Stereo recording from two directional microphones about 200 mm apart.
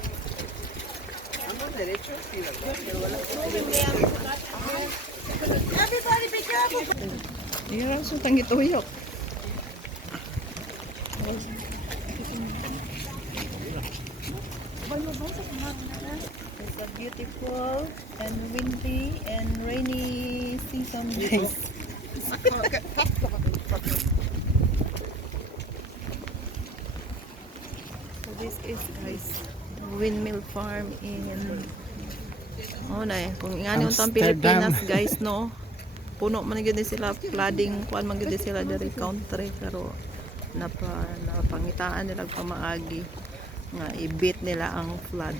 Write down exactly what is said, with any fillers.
Ambos derechos, sí, ¿verdad? Iya, langsung tangi tuyok. It's a beautiful and windy and rainy season days. So this is guys windmill farm in oh na eh kung ingani untang Pilipinas guys no puno man gyud sila flooding kuan man gyud sila diri country pero napa napangitaan nila pamaagi nga ibit nila ang flood.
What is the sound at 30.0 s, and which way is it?
Speech, centre (ahead or behind).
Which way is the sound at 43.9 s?
Centre (ahead or behind).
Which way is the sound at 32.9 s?
Centre (ahead or behind).